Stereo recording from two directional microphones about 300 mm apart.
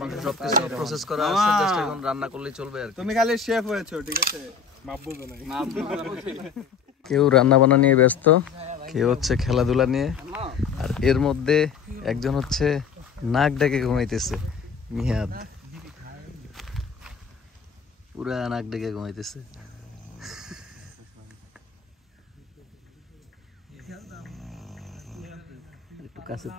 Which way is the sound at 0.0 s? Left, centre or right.
Centre.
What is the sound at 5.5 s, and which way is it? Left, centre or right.
Speech, centre.